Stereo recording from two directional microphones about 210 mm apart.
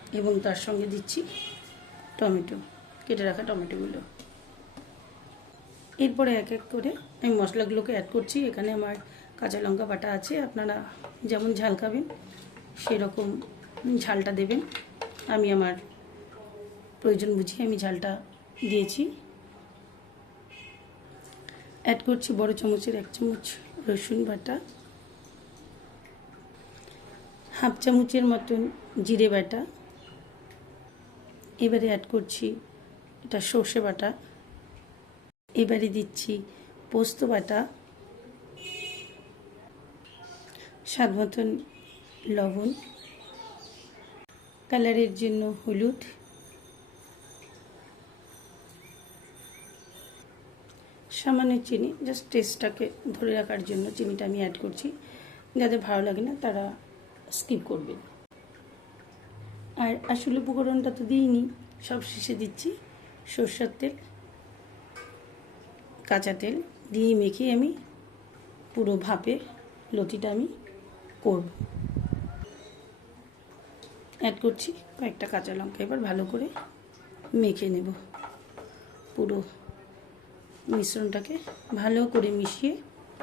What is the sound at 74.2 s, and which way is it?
Speech, 30° left (ahead or behind).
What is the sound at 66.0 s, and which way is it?
Speech, 40° left (ahead or behind).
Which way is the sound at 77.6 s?
50° left (ahead or behind).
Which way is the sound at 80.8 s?
45° left (ahead or behind).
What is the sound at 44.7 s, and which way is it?
Speech, 30° left (ahead or behind).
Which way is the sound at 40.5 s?
30° left (ahead or behind).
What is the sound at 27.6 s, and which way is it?
A woman's voice, 35° left (ahead or behind).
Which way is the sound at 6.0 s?
40° left (ahead or behind).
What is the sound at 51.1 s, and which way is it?
A woman's voice, 35° left (ahead or behind).